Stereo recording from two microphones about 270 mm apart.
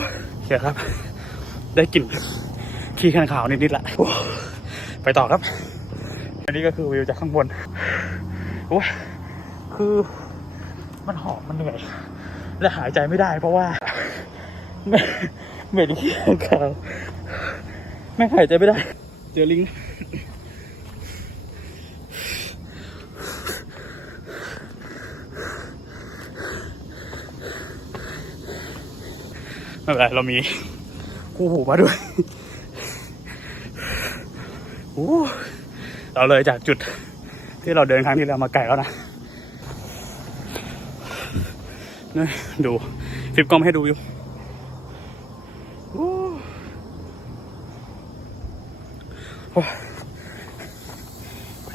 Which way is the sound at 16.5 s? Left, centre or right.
Centre.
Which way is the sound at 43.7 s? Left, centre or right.
Right.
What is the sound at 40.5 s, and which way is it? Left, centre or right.
Walk, centre.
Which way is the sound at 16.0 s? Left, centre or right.
Right.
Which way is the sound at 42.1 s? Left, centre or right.
Centre.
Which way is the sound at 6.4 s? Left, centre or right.
Centre.